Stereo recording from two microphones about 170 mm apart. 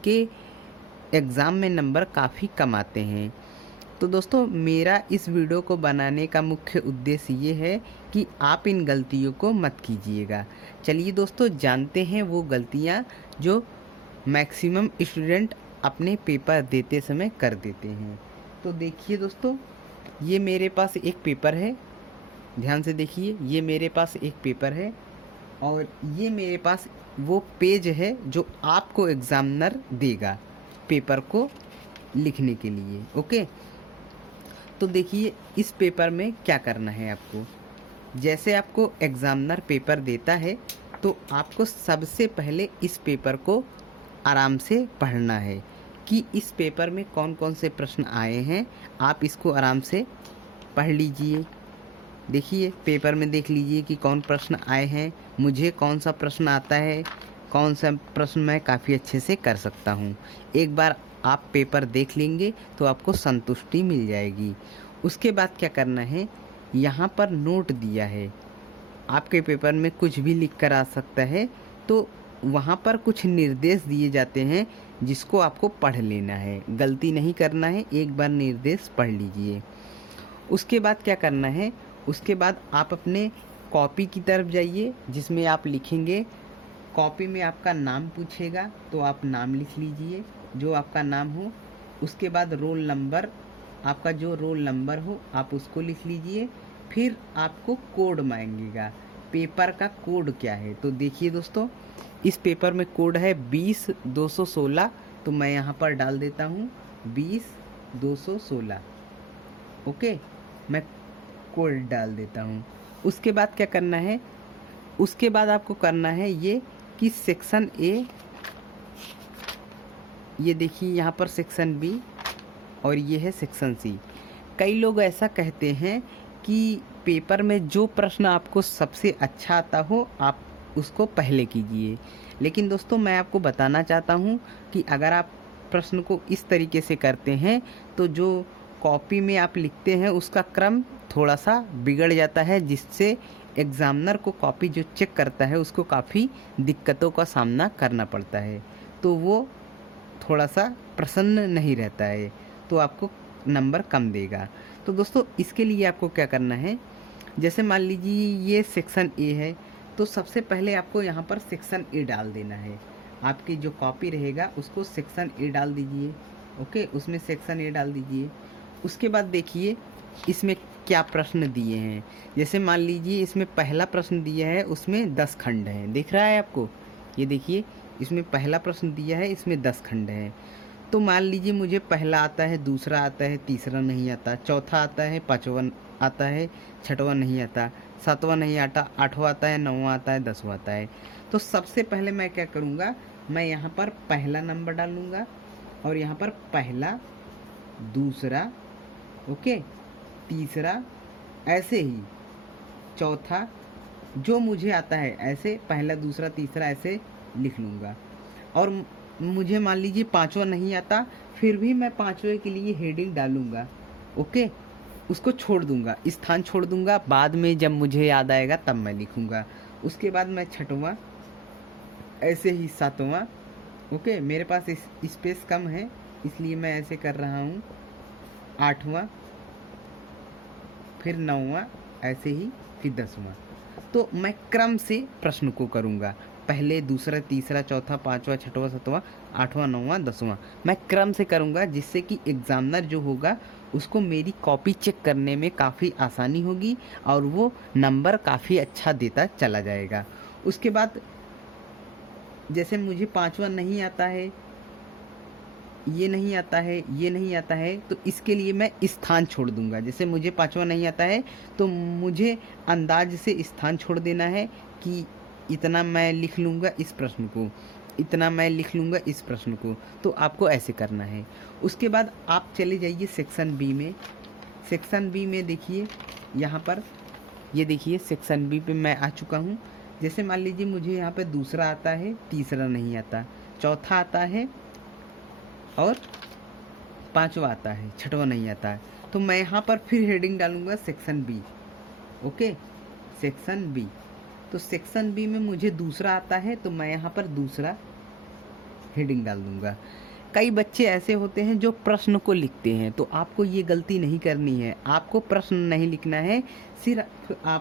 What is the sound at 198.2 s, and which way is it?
Speech, 70° right (ahead or behind).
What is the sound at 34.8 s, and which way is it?
Speech, 55° right (ahead or behind).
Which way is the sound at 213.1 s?
55° right (ahead or behind).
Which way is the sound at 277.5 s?
60° right (ahead or behind).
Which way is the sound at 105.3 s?
75° right (ahead or behind).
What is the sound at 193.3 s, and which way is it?
Speech, 75° right (ahead or behind).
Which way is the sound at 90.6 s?
90° right.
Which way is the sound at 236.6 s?
65° right (ahead or behind).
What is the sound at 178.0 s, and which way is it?
Speech, 65° right (ahead or behind).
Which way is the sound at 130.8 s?
75° right (ahead or behind).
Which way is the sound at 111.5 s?
75° right (ahead or behind).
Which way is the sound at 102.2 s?
60° right (ahead or behind).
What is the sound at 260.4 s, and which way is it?
Speech, 60° right (ahead or behind).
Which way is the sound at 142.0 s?
80° right.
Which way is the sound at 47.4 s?
60° right (ahead or behind).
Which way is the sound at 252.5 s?
70° right (ahead or behind).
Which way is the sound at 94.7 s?
80° right.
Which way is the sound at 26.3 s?
85° right.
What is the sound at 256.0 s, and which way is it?
Speech, 70° right (ahead or behind).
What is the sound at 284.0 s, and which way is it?
Speech, 65° right (ahead or behind).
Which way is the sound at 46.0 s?
55° right (ahead or behind).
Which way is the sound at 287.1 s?
70° right (ahead or behind).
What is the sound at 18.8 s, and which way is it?
Speech, 90° right.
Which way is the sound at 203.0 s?
65° right (ahead or behind).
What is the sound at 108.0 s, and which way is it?
Speech, 85° right.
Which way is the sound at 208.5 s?
70° right (ahead or behind).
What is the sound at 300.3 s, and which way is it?
Speech, 55° right (ahead or behind).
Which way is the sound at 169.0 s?
85° right.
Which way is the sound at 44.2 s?
70° right (ahead or behind).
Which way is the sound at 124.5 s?
45° right (ahead or behind).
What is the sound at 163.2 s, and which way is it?
Speech, 90° right.